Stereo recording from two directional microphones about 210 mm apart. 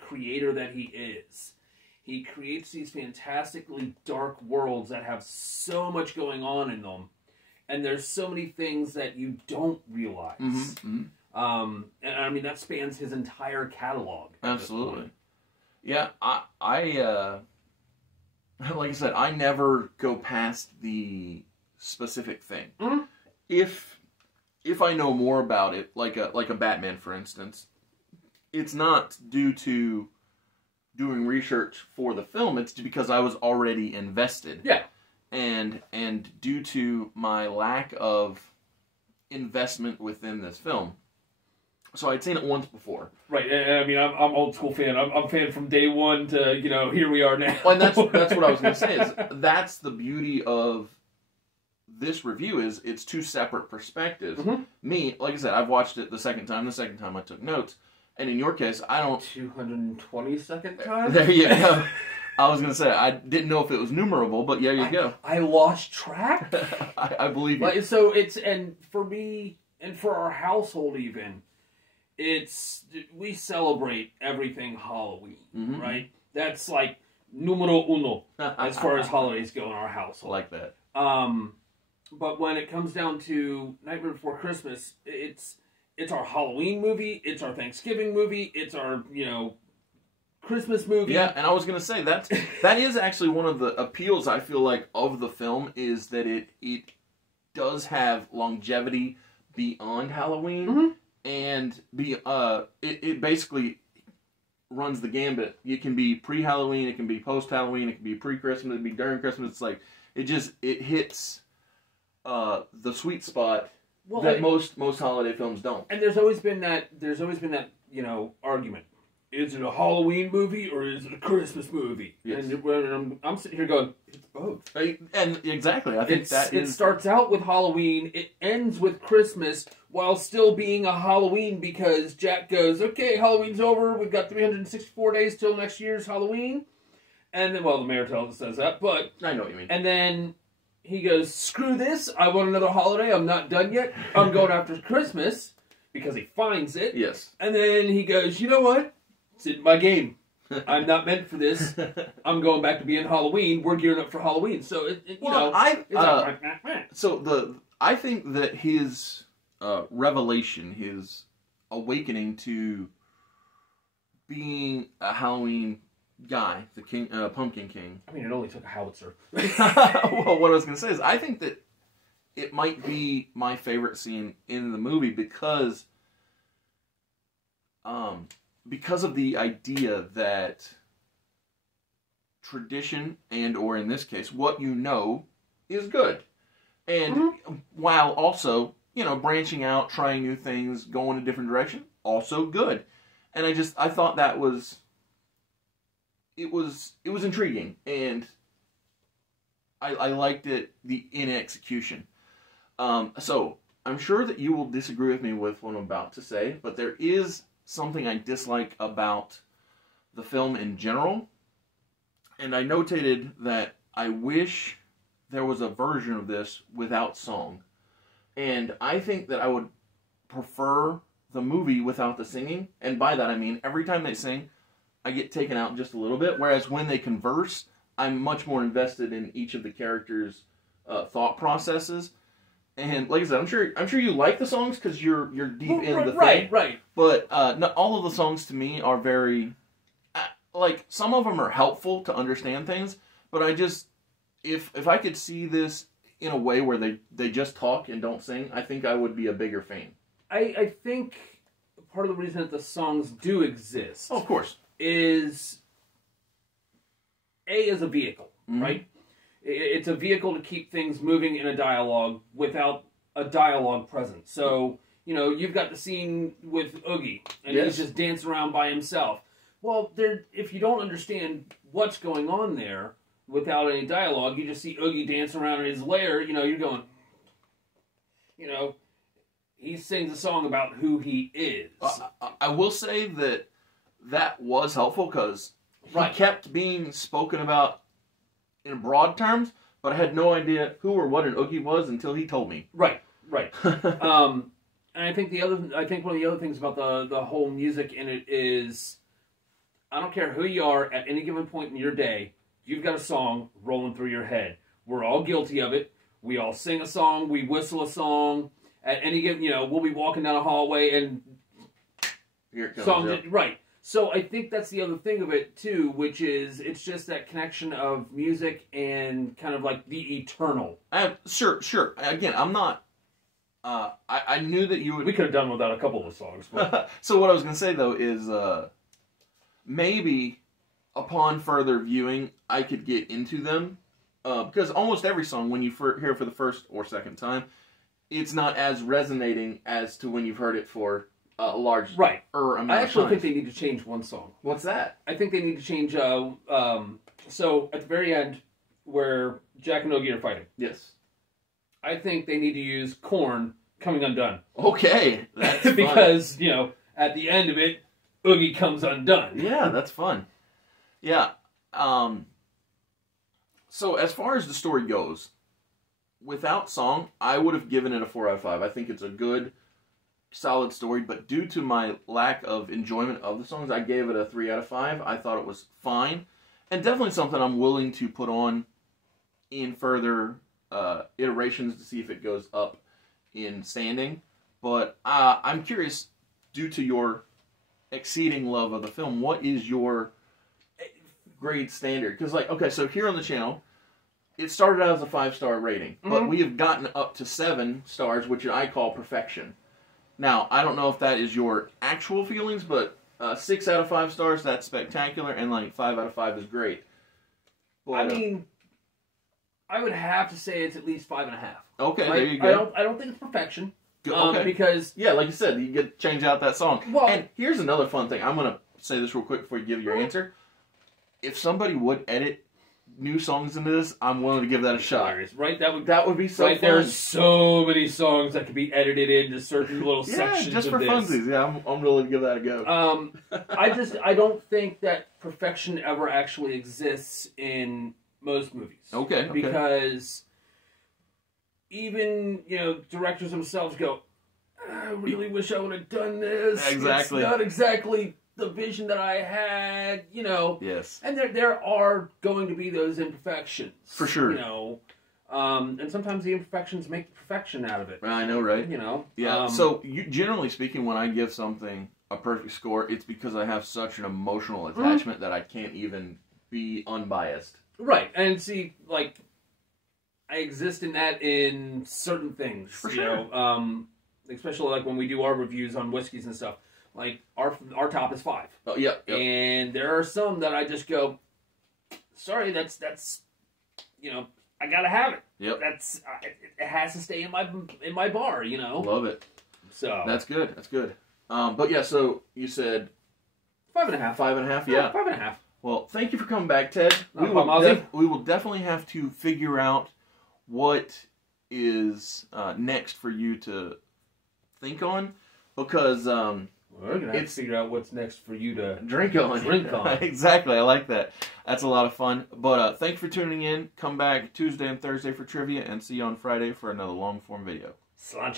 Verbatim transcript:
creator that he is. He creates these fantastically dark worlds that have so much going on in them. And there's so many things that you don't realize. Mm-hmm, mm-hmm. Um, and I mean, that spans his entire catalog. Absolutely. Yeah, I, I uh, like I said, I never go past the specific thing. Mm-hmm. If, if I know more about it, like a, like a Batman, for instance, it's not due to doing research for the film, it's because I was already invested. Yeah. And and due to my lack of investment within this film, so I'd seen it once before. Right. I mean, I'm I'm old school fan. I'm I'm a fan from day one to, you know, here we are now. Well, and that's that's what I was going to say. Is that's the beauty of this review, is it's two separate perspectives. Mm-hmm. Me, like I said, I've watched it the second time. The second time I took notes, and in your case, I don't. two hundred twenty-second time. There you go. I was going to say, I didn't know if it was numerable, but yeah, you I, go. I lost track. I, I believe you. Like, so it's, and for me, and for our household even, it's, we celebrate everything Halloween, mm-hmm. right? That's like numero uno as far as holidays go in our household. Like that. Um, but when it comes down to Nightmare Before Christmas, it's, it's our Halloween movie, it's our Thanksgiving movie, it's our, you know, Christmas movie. Yeah, and I was going to say, that that is actually one of the appeals, I feel like, of the film, is that it it does have longevity beyond Halloween, mm-hmm. and be uh it, it basically runs the gambit. It can be pre-Halloween, it can be post-Halloween, it can be pre-Christmas, it can be during Christmas. It's like, it just, it hits uh the sweet spot well, that I, most most holiday films don't. And there's always been that, there's always been that, you know, argument. Is it a Halloween movie or is it a Christmas movie? Yes. And when I'm, I'm sitting here going, it's both. And exactly, I think it's, that is... It starts out with Halloween, it ends with Christmas, while still being a Halloween, because Jack goes, okay, Halloween's over, we've got three hundred sixty-four days till next year's Halloween. And then, well, the mayor tells us says that, but... I know what you mean. And then he goes, screw this, I want another holiday, I'm not done yet, I'm going after Christmas, because he finds it. Yes. And then he goes, you know what? It's in my game. I'm not meant for this. I'm going back to being Halloween. We're gearing up for Halloween. So, it, it, you well, know. I, uh, like, so, the I think that his uh, revelation, his awakening to being a Halloween guy, the king, uh, Pumpkin King. I mean, it only took a howitzer. Well, what I was going to say is, I think that it might be my favorite scene in the movie because... Um... Because of the idea that tradition, and or in this case, what you know, is good. And mm-hmm. while also, you know, branching out, trying new things, going a different direction, also good. And I just, I thought that was, it was, it was intriguing. And I, I liked it, the in execution. Um, so, I'm sure that you will disagree with me with what I'm about to say, but there is something I dislike about the film in general, and I notated that I wish there was a version of this without song. And I think that I would prefer the movie without the singing, and by that I mean every time they sing, I get taken out just a little bit, whereas when they converse, I'm much more invested in each of the characters' uh, thought processes. And like I said, I'm sure I'm sure you like the songs because you're you're deep well, in the right, thing. Right, right. But uh, not all of the songs to me are very uh, like some of them are helpful to understand things. But I just if if I could see this in a way where they they just talk and don't sing, I think I would be a bigger fan. I I think part of the reason that the songs do exist, oh, of course, is A as a vehicle, mm-hmm. right? It's a vehicle to keep things moving in a dialogue without a dialogue present. So, you know, you've got the scene with Oogie, and yes. he's just dancing around by himself. Well, there, if you don't understand what's going on there without any dialogue, you just see Oogie dancing around in his lair, you know, you're going, you know, he sings a song about who he is. Uh, I, I will say that that was helpful because he right. kept being spoken about in broad terms, but I had no idea who or what an Oogie was until he told me. Right, right. um, and I think the other, I think one of the other things about the the whole music in it is, I don't care who you are at any given point in your day, you've got a song rolling through your head. We're all guilty of it. We all sing a song. We whistle a song. At any given, you know, we'll be walking down a hallway and here it comes, song yep. right. So I think that's the other thing of it too, which is it's just that connection of music and kind of like the eternal. I have, sure, sure. Again, I'm not. Uh, I I knew that you would. We could have done without a couple of songs. But... So what I was going to say though is uh, maybe upon further viewing, I could get into them uh, because almost every song when you for, hear it for the first or second time, it's not as resonating as to when you've heard it for. Uh, a large right. Er, I actually think they need to change one song. What's that? I think they need to change. Uh, um, so at the very end, where Jack and Oogie are fighting. Yes. I think they need to use Korn Coming Undone. Okay, that's because fun. You know at the end of it, Oogie comes undone. Yeah, that's fun. Yeah. Um, so as far as the story goes, without song, I would have given it a four out of five. I think it's a good. Solid story, but due to my lack of enjoyment of the songs, I gave it a three out of five. I thought it was fine, and definitely something I'm willing to put on in further uh, iterations to see if it goes up in standing. But uh, I'm curious, due to your exceeding love of the film, what is your grade standard? Because, like, okay, so here on the channel, it started out as a five-star rating, mm-hmm. but we have gotten up to seven stars, which I call perfection. Now, I don't know if that is your actual feelings, but uh, six out of five stars, that's spectacular, and like five out of five is great. But, I mean, I would have to say it's at least five and a half. Okay, like, there you go. I don't, I don't think it's perfection. Um, okay. Because... Yeah, like you said, you get to change out that song. Well, and here's another fun thing. I'm going to say this real quick before you give your answer. If somebody would edit new songs into this, I'm willing to give that a shot. Right? That would that would be so right, fun. There's so many songs that could be edited into certain little yeah, sections just for of funsies. Yeah, I'm, I'm willing to give that a go. Um, I just I don't think that perfection ever actually exists in most movies. Okay. okay. Because even you know directors themselves go, I really wish I would have done this. Exactly. It's not exactly the vision that I had, you know. Yes. And there there are going to be those imperfections. For sure. You know. Um, and sometimes the imperfections make the perfection out of it. I know, right? You know. Yeah. Um, so, you, generally speaking, when I give something a perfect score, it's because I have such an emotional attachment mm-hmm. that I can't even be unbiased. Right. And see, like, I exist in that in certain things. For you sure. know, um, especially like when we do our reviews on whiskeys and stuff. Like, our our top is five. Oh, yeah. Yep. And there are some that I just go, sorry, that's, that's you know, I gotta have it. Yep. That's, uh, it, it has to stay in my in my bar, you know? Love it. So. That's good. That's good. Um, but, yeah, so you said... Five and a half. Five and a half, yeah. yeah five and a half. Well, thank you for coming back, Ted. We will, def we will definitely have to figure out what is uh, next for you to think on, because... Um, We're going to have to figure out what's next for you to drink on. Drink on. Exactly. I like that. That's a lot of fun. But uh, thanks for tuning in. Come back Tuesday and Thursday for trivia, and see you on Friday for another long-form video. Sláinte.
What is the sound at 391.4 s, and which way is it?
A man's voice, 15° left (ahead or behind).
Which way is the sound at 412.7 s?
10° right (ahead or behind).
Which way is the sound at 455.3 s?
10° right (ahead or behind).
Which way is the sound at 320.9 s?
15° left (ahead or behind).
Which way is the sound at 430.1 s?
15° left (ahead or behind).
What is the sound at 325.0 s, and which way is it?
Speech, 10° right (ahead or behind).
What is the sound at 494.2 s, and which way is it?
Speech, 15° left (ahead or behind).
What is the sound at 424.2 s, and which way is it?
Speech, 15° left (ahead or behind).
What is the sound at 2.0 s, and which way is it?
Speech, 10° right (ahead or behind).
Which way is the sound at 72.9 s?
10° right (ahead or behind).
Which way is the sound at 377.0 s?
15° left (ahead or behind).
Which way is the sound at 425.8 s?
15° left (ahead or behind).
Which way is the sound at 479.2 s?
10° right (ahead or behind).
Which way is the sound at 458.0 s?
15° left (ahead or behind).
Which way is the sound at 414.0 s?
15° left (ahead or behind).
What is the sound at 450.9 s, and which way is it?
Speech, 10° right (ahead or behind).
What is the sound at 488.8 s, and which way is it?
Speech, 15° left (ahead or behind).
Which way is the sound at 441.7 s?
10° right (ahead or behind).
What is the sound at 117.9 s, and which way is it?
Speech, 10° right (ahead or behind).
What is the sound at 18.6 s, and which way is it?
Speech, 15° left (ahead or behind).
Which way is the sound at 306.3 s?
10° right (ahead or behind).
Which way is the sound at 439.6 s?
10° right (ahead or behind).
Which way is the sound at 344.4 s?
10° left (ahead or behind).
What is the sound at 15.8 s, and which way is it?
Speech, 15° left (ahead or behind).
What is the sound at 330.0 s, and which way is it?
Speech, 15° left (ahead or behind).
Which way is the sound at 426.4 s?
10° right (ahead or behind).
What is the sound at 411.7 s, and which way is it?
Speech, 15° left (ahead or behind).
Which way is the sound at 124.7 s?
15° left (ahead or behind).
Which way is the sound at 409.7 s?
10° right (ahead or behind).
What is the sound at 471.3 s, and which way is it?
Speech, 10° right (ahead or behind).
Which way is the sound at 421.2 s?
15° left (ahead or behind).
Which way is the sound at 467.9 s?
10° right (ahead or behind).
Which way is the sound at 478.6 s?
15° left (ahead or behind).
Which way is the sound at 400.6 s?
15° left (ahead or behind).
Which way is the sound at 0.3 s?
10° right (ahead or behind).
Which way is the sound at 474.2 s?
10° right (ahead or behind).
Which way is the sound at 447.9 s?
10° right (ahead or behind).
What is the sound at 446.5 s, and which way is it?
Speech, 15° left (ahead or behind).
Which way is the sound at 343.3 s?
10° right (ahead or behind).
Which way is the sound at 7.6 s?
15° right (ahead or behind).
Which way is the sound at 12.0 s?
10° right (ahead or behind).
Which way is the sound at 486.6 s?
10° right (ahead or behind).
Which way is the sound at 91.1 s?
15° left (ahead or behind).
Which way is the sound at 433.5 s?
10° right (ahead or behind).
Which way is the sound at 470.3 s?
10° right (ahead or behind).